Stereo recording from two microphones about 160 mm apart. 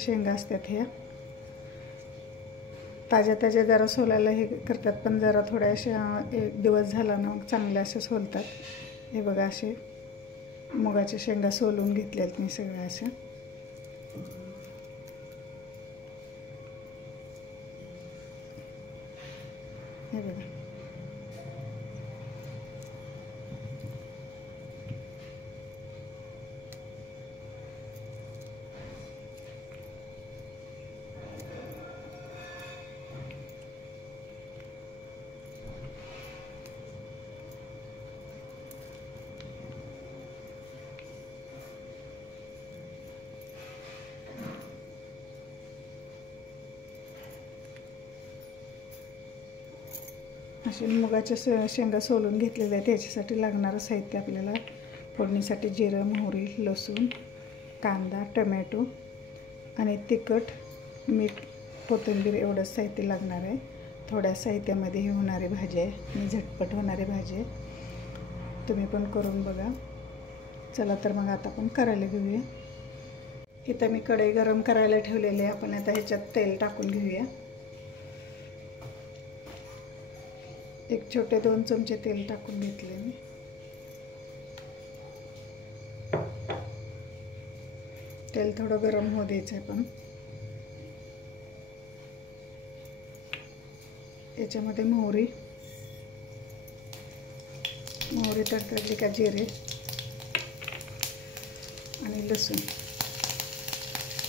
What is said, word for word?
शेंगा असतात ह्या ताज्या ताज्या जरा सोलायला हे करतात, पण जरा थोड्या अशा एक दिवस झाला ना मग चांगल्या अशा सोलतात. हे बघा असे मुगाच्या शेंगा सोलून घेतल्यात मी सगळ्या अशा. हे बघा असे मुगाच्या शेंगा सोलून घेतलेल्या आहेत. त्याच्यासाठी लागणारं साहित्य आपल्याला फोडणीसाठी जिरं, मोहरी, लसूण, कांदा, टमॅटो आणि तिखट, मीठ, कोथिंबीर एवढंच साहित्य लागणार आहे. थोड्या साहित्यामध्ये ही होणारी भाजी आहे आणि झटपट होणारी भाजी आहे. तुम्ही पण करून बघा. चला तर मग आता आपण करायला घेऊया. इथं मी कढई गरम करायला ठेवलेली आहे. आपण आता ह्याच्यात तेल टाकून घेऊया. एक छोटे दोन चमचे तेल टाकून घेतले मी. तेल थोडं गरम होऊ द्यायचं आहे. पण याच्यामध्ये मोहरी मोहरी तडतडली का जिरे आणि लसूण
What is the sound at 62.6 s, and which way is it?
A woman's voice, 70° left (ahead or behind).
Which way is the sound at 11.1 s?
70° left (ahead or behind).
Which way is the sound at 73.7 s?
90° left.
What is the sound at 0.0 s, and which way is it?
A woman's voice, 70° left (ahead or behind).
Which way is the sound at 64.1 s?
60° left (ahead or behind).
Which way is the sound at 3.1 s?
65° left (ahead or behind).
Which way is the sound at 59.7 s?
65° left (ahead or behind).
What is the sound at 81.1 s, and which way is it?
A woman's voice, 85° left.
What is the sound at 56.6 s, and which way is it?
Speech, 80° left.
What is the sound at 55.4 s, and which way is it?
A woman's voice, 70° left (ahead or behind).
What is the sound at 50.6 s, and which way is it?
A woman's voice, 70° left (ahead or behind).